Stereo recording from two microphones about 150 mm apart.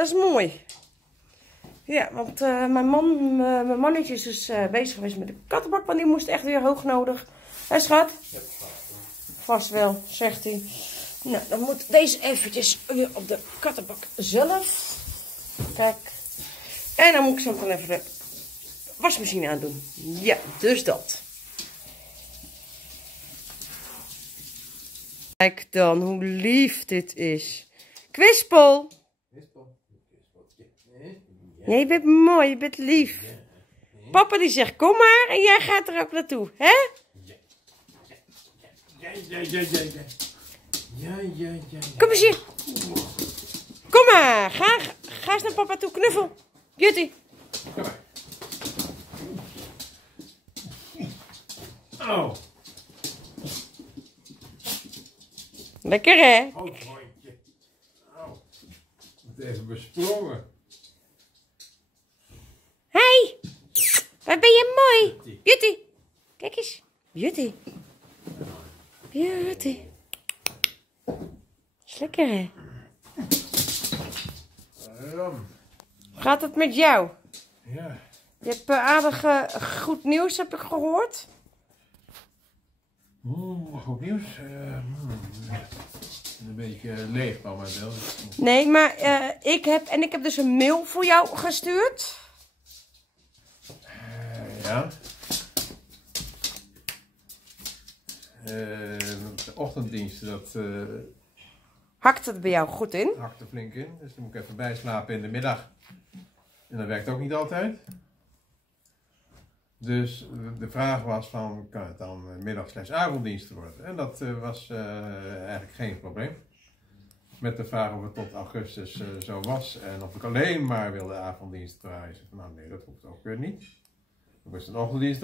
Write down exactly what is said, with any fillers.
Dat is mooi. Ja, want uh, mijn, man, uh, mijn mannetje is dus uh, bezig geweest met de kattenbak. Want die moest echt weer hoog nodig. Hé schat? Ja, vast wel, zegt hij. Nou, dan moet deze eventjes weer op de kattenbak zelf. Kijk. En dan moet ik zo dan even de wasmachine aandoen. Ja, dus dat. Kijk dan hoe lief dit is. Kwispel. Nee, je bent mooi, je bent lief. Papa die zegt kom maar en jij gaat er ook naartoe, hè? Ja, ja, ja, ja, ja, ja. Ja, ja, ja. Kom eens hier. Kom maar, ga, ga eens naar papa toe, knuffel. Jutty. Kom maar. Oh. Lekker hè? Oh, hondje. Oh. Wat even besprongen. Hey, wat ben je mooi. Jutty. Kijk eens. Jutty. Jutty. Is lekker hè? Hoe gaat het met jou? Ja. Je hebt uh, aardig uh, goed nieuws, heb ik gehoord. Oeh, goed nieuws? Uh, een beetje leeg van mij wel. Nee, maar uh, ik heb, en ik heb dus een mail voor jou gestuurd. Uh, ja. Uh, de ochtenddienst, dat... Uh, Hakt het bij jou goed in? Hakt er flink in, dus dan moet ik even bijslapen in de middag. En dat werkt ook niet altijd. Dus de vraag was van, kan het dan middag slash avonddienst worden? En dat uh, was uh, eigenlijk geen probleem. Met de vraag of het tot augustus uh, zo was en of ik alleen maar wilde avonddienst draaien. Nou nee, dat hoeft ook weer niet. Ik moest een ochtenddienst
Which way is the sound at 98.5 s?
Centre (ahead or behind).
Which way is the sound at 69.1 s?
5° left (ahead or behind).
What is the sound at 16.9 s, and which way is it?
Speech, 10° left (ahead or behind).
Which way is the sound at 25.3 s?
10° left (ahead or behind).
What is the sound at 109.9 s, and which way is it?
Speech, centre (ahead or behind).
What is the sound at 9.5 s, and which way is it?
Speech, 20° left (ahead or behind).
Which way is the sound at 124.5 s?
10° left (ahead or behind).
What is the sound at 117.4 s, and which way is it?
Speech, 5° left (ahead or behind).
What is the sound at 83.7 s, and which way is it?
A woman's voice, 5° left (ahead or behind).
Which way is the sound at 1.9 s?
15° left (ahead or behind).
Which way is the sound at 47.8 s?
10° left (ahead or behind).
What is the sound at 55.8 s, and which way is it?
Speech, 5° left (ahead or behind).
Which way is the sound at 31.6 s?
10° left (ahead or behind).